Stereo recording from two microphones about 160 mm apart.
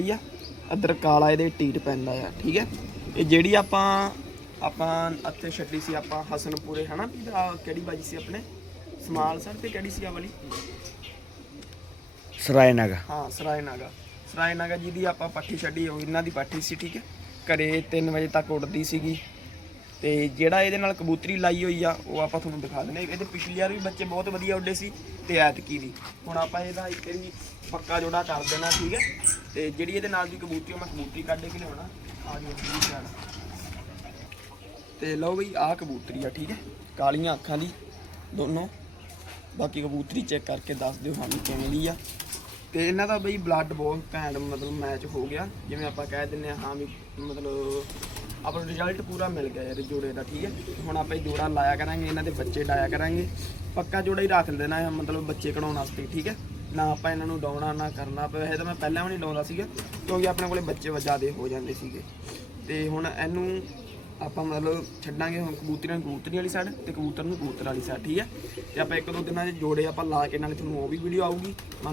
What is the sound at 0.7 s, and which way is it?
A man's voice, 20° left (ahead or behind).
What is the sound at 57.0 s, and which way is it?
Speech, 5° right (ahead or behind).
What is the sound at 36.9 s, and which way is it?
A man's voice, 25° right (ahead or behind).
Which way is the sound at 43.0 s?
5° right (ahead or behind).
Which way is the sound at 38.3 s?
55° right (ahead or behind).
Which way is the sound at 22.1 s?
10° left (ahead or behind).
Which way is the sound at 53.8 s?
10° right (ahead or behind).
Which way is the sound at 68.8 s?
5° right (ahead or behind).